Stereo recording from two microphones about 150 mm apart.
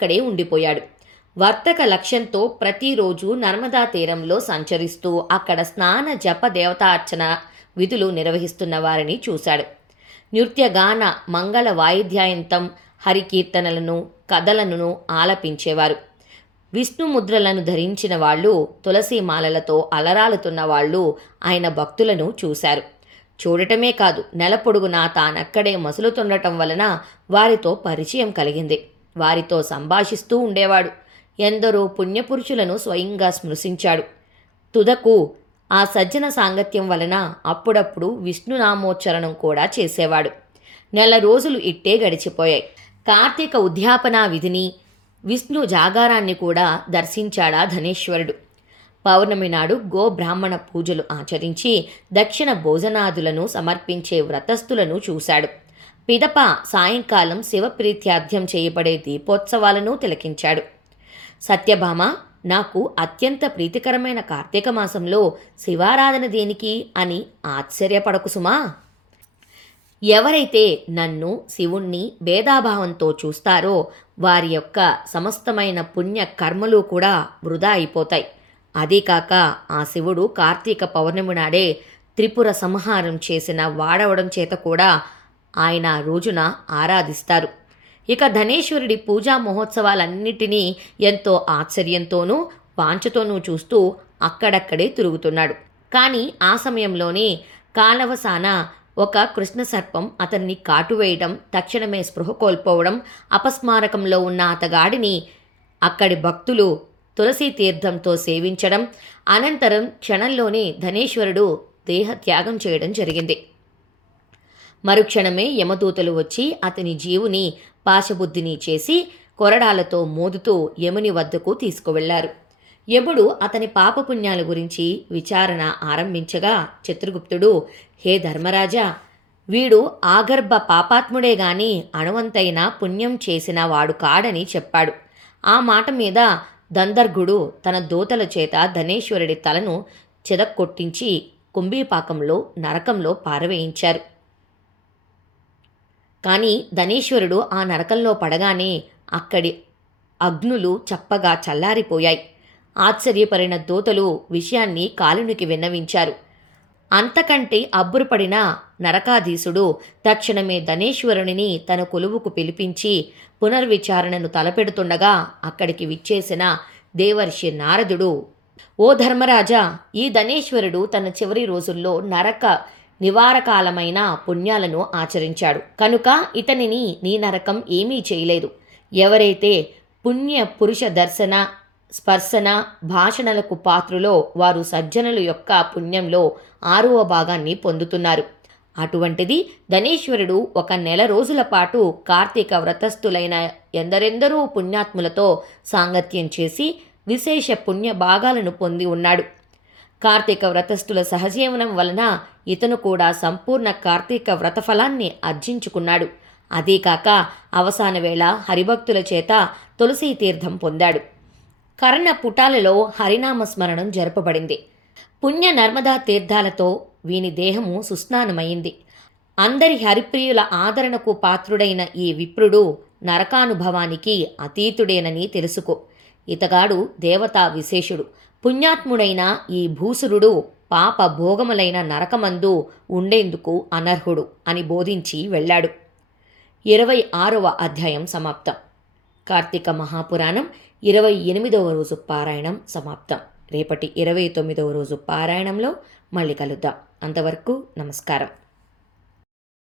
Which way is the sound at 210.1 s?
40° right (ahead or behind).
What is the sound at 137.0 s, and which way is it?
Speech, 45° right (ahead or behind).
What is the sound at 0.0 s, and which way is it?
Speech, 45° right (ahead or behind).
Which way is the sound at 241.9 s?
50° right (ahead or behind).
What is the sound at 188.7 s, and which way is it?
A woman's voice, 40° right (ahead or behind).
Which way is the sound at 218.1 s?
55° right (ahead or behind).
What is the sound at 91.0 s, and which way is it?
Speech, 50° right (ahead or behind).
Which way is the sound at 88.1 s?
50° right (ahead or behind).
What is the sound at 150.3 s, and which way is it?
Speech, 55° right (ahead or behind).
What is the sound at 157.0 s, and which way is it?
Speech, 50° right (ahead or behind).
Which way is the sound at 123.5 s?
45° right (ahead or behind).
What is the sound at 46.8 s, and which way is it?
Speech, 35° right (ahead or behind).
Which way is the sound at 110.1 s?
35° right (ahead or behind).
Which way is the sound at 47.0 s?
50° right (ahead or behind).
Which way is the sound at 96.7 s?
50° right (ahead or behind).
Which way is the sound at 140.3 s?
50° right (ahead or behind).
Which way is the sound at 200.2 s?
35° right (ahead or behind).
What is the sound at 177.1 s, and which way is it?
A woman's voice, 40° right (ahead or behind).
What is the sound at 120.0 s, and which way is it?
A woman's voice, 45° right (ahead or behind).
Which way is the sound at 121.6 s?
60° right (ahead or behind).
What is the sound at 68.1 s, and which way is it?
Speech, 55° right (ahead or behind).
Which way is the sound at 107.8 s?
45° right (ahead or behind).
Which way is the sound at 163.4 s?
50° right (ahead or behind).